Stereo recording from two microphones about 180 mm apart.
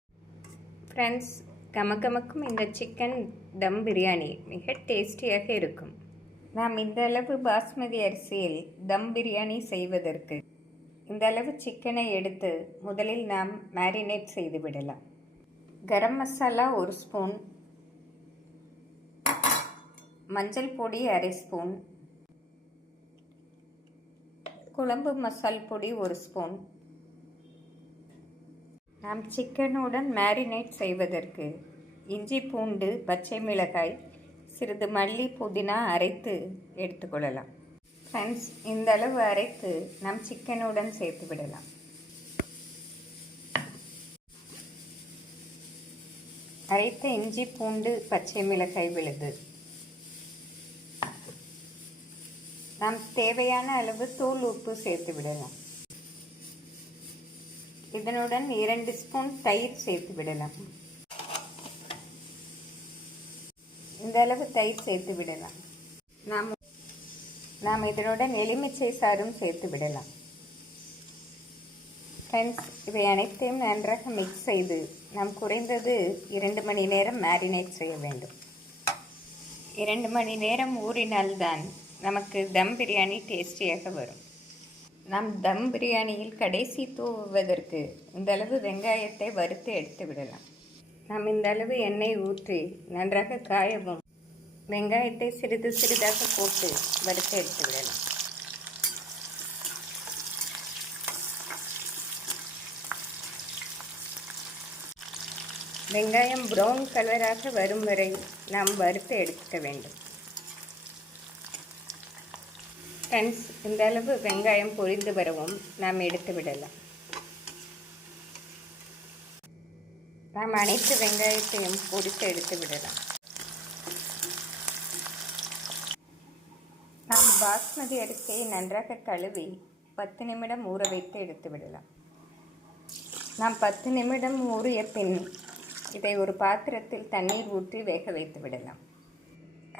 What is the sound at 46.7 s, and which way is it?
Speech, 15° left (ahead or behind).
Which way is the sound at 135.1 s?
5° right (ahead or behind).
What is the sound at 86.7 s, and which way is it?
A woman's voice, 5° left (ahead or behind).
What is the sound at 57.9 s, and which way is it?
Speech, 20° left (ahead or behind).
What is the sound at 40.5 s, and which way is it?
A woman's voice, 5° left (ahead or behind).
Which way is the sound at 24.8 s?
15° left (ahead or behind).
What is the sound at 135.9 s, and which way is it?
Speech, 15° left (ahead or behind).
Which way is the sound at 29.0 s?
10° left (ahead or behind).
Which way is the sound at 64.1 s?
20° left (ahead or behind).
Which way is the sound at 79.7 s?
Centre (ahead or behind).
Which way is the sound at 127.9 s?
15° left (ahead or behind).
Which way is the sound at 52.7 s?
15° left (ahead or behind).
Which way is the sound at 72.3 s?
15° left (ahead or behind).